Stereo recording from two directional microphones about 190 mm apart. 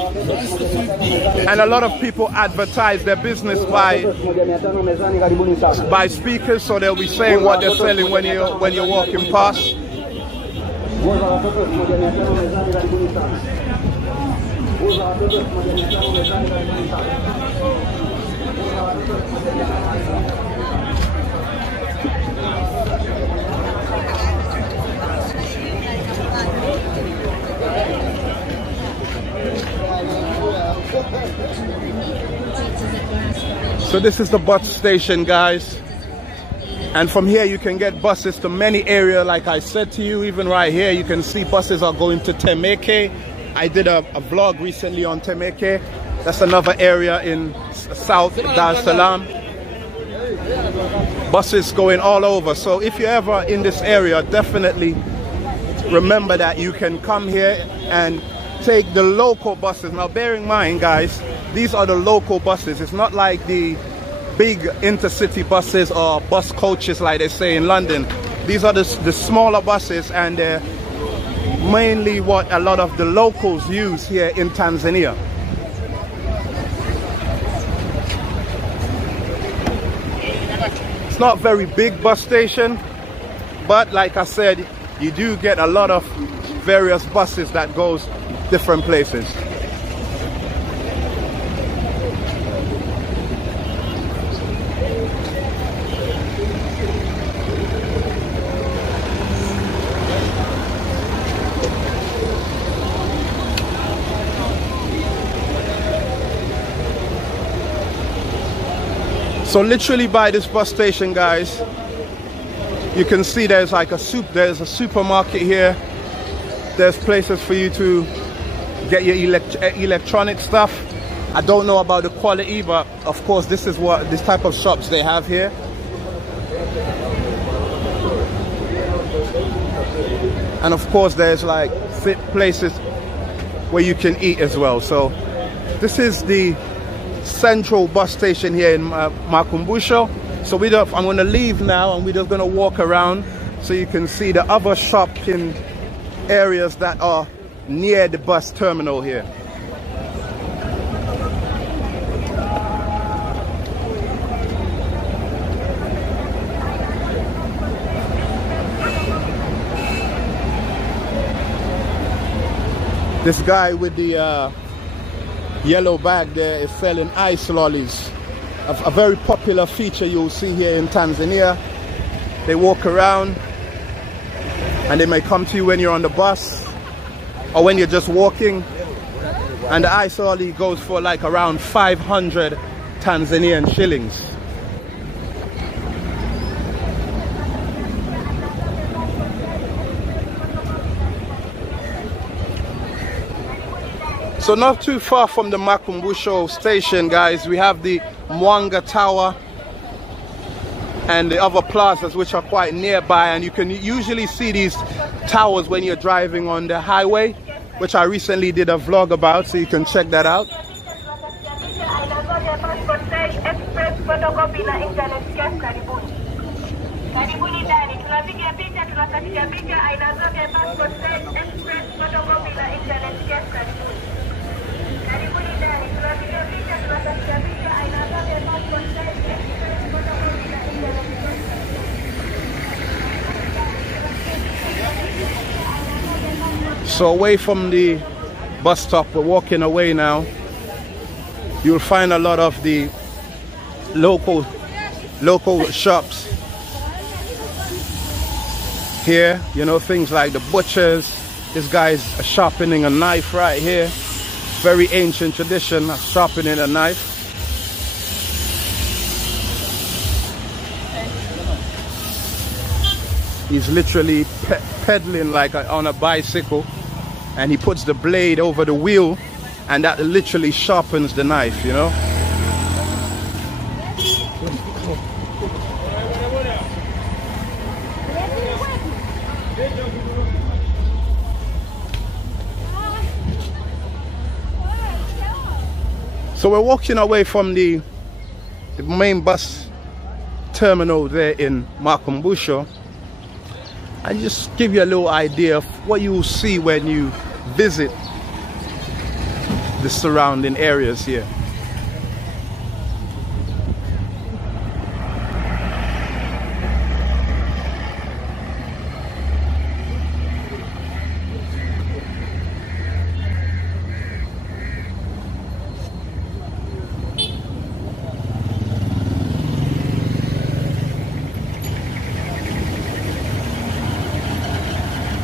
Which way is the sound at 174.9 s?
20° left (ahead or behind).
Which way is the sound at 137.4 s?
5° left (ahead or behind).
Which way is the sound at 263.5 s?
15° right (ahead or behind).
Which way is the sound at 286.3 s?
5° right (ahead or behind).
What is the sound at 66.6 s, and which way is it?
Speech, centre (ahead or behind).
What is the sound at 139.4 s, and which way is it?
A man's voice, 5° right (ahead or behind).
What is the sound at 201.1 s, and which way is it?
Speech, 5° left (ahead or behind).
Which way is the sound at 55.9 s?
15° right (ahead or behind).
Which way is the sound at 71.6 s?
15° right (ahead or behind).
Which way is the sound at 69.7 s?
Centre (ahead or behind).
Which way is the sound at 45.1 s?
20° right (ahead or behind).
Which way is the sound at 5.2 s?
45° left (ahead or behind).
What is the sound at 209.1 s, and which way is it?
Speech, 10° right (ahead or behind).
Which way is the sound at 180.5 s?
Centre (ahead or behind).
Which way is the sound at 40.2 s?
5° right (ahead or behind).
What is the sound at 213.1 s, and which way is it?
Vehicle, 5° left (ahead or behind).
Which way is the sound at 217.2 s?
30° right (ahead or behind).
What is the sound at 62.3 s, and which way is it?
A man's voice, 5° right (ahead or behind).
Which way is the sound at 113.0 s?
Centre (ahead or behind).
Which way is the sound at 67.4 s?
5° right (ahead or behind).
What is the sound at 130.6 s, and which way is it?
A man's voice, 20° right (ahead or behind).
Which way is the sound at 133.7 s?
Centre (ahead or behind).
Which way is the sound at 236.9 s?
5° left (ahead or behind).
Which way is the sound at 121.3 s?
20° right (ahead or behind).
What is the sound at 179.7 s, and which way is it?
Speech, 10° left (ahead or behind).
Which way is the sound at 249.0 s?
Centre (ahead or behind).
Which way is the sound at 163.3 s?
10° left (ahead or behind).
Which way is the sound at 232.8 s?
55° left (ahead or behind).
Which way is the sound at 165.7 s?
30° left (ahead or behind).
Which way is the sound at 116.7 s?
10° right (ahead or behind).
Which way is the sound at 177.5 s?
Centre (ahead or behind).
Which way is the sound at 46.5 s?
5° right (ahead or behind).